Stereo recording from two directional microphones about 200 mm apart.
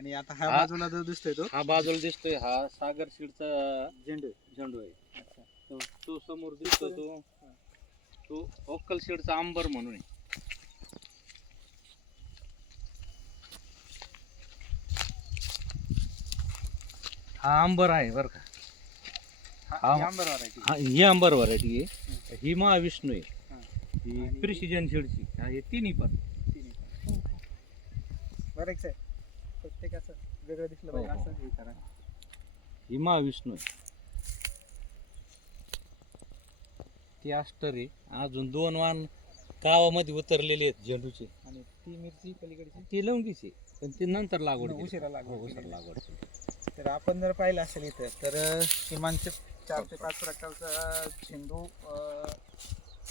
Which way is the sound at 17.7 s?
35° right (ahead or behind).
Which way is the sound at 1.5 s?
35° right (ahead or behind).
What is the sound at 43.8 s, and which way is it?
Speech, 50° right (ahead or behind).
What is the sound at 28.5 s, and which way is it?
Speech, 20° right (ahead or behind).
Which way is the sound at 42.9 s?
35° right (ahead or behind).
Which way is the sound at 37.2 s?
50° right (ahead or behind).